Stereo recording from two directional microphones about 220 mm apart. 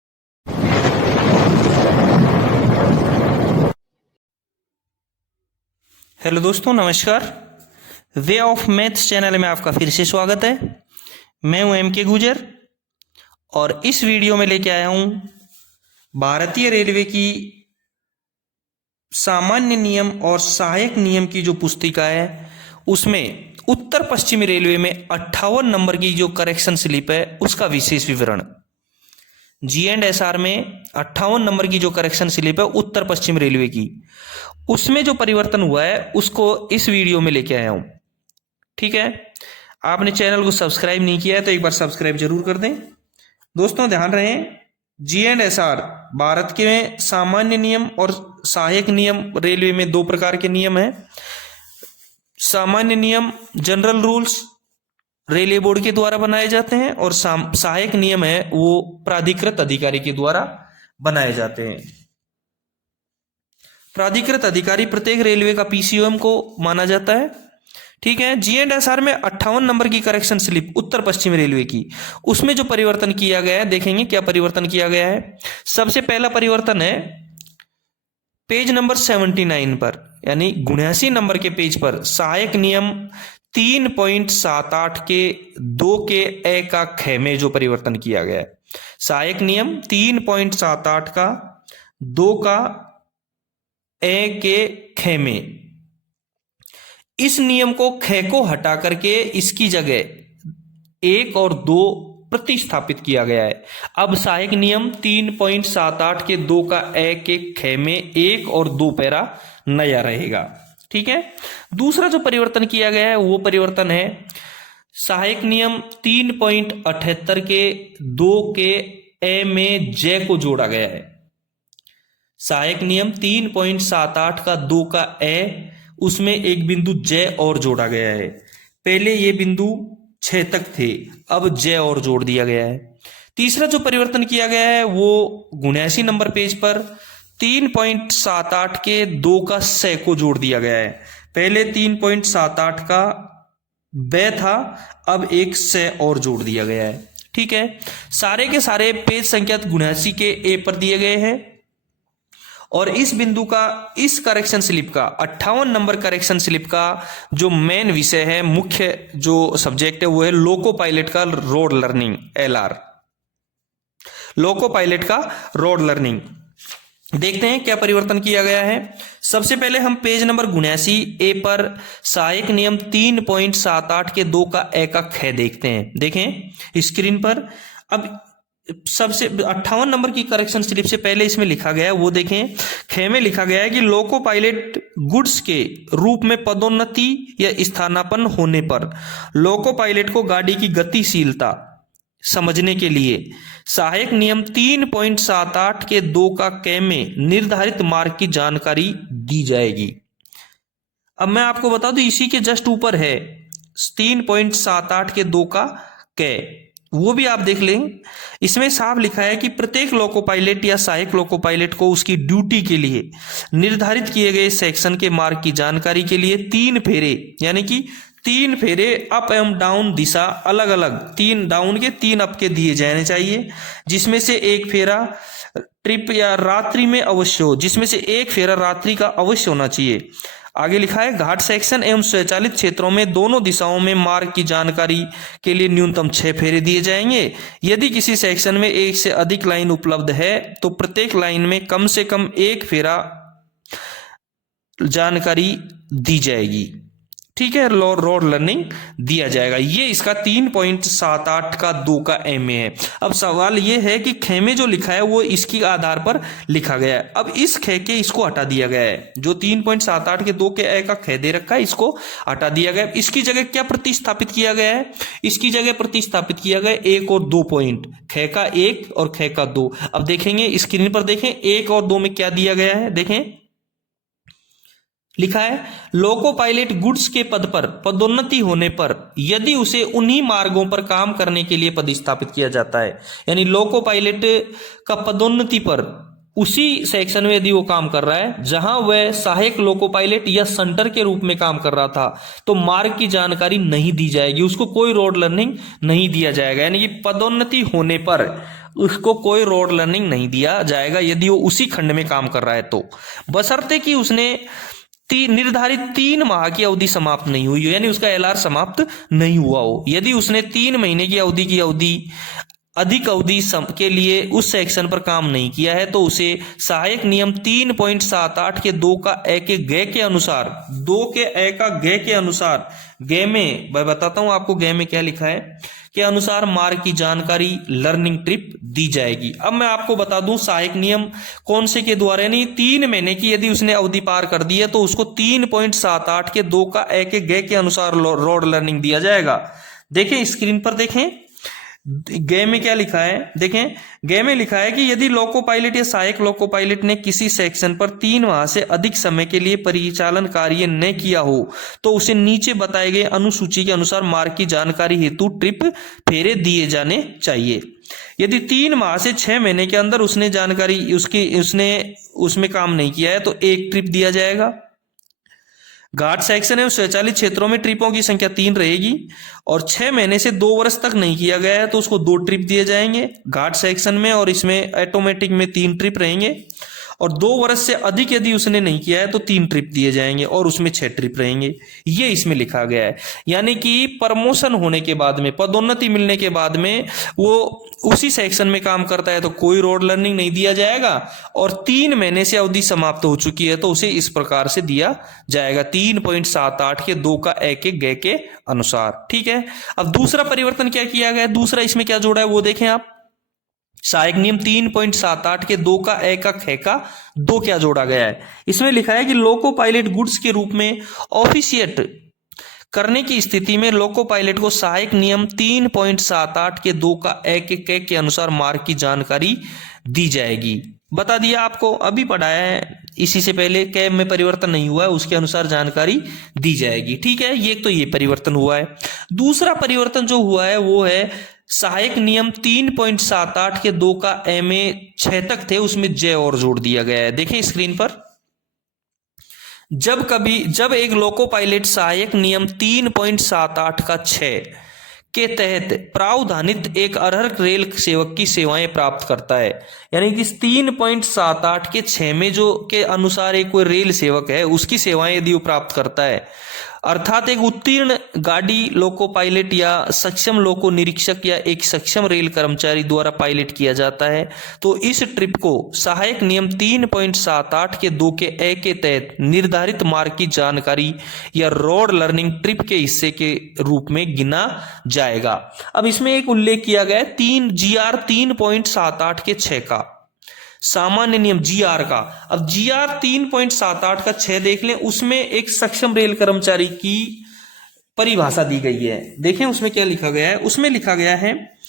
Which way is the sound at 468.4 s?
45° right (ahead or behind).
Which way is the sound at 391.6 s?
45° right (ahead or behind).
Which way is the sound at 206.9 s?
50° right (ahead or behind).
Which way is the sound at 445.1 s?
45° right (ahead or behind).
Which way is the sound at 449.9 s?
15° left (ahead or behind).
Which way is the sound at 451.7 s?
45° right (ahead or behind).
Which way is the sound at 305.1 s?
50° right (ahead or behind).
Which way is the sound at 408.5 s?
15° left (ahead or behind).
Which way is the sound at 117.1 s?
35° right (ahead or behind).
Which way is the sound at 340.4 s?
35° right (ahead or behind).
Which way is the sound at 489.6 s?
25° right (ahead or behind).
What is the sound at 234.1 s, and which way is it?
Speech, 50° right (ahead or behind).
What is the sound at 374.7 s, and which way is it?
Speech, 45° right (ahead or behind).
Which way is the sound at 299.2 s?
40° right (ahead or behind).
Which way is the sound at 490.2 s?
45° right (ahead or behind).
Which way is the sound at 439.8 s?
40° right (ahead or behind).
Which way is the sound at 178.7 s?
40° right (ahead or behind).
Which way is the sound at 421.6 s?
50° right (ahead or behind).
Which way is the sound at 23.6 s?
45° right (ahead or behind).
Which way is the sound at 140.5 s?
45° right (ahead or behind).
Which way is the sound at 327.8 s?
35° right (ahead or behind).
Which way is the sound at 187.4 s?
45° right (ahead or behind).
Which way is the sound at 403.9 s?
40° right (ahead or behind).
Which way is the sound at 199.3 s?
25° right (ahead or behind).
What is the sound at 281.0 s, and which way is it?
A man's voice, 30° right (ahead or behind).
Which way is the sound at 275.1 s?
30° right (ahead or behind).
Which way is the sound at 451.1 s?
Centre (ahead or behind).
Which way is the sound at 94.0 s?
35° right (ahead or behind).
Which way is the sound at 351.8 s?
45° right (ahead or behind).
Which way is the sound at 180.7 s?
40° right (ahead or behind).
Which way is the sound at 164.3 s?
45° right (ahead or behind).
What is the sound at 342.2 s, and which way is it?
Speech, 45° right (ahead or behind).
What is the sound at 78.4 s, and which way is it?
A man's voice, 45° right (ahead or behind).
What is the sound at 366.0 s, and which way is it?
Speech, 45° right (ahead or behind).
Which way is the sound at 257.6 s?
50° right (ahead or behind).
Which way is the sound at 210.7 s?
45° right (ahead or behind).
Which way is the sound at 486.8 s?
35° right (ahead or behind).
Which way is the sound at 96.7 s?
40° right (ahead or behind).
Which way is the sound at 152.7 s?
45° right (ahead or behind).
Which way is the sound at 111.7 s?
45° right (ahead or behind).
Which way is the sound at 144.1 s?
45° right (ahead or behind).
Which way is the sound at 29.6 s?
40° right (ahead or behind).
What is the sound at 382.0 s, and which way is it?
A man's voice, 35° right (ahead or behind).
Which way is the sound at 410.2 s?
40° right (ahead or behind).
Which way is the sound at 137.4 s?
45° right (ahead or behind).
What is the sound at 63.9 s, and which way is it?
Speech, 45° right (ahead or behind).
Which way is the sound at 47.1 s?
45° right (ahead or behind).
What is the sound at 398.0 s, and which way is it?
Speech, 40° right (ahead or behind).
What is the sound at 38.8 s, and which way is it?
Speech, 45° right (ahead or behind).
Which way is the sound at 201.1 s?
45° right (ahead or behind).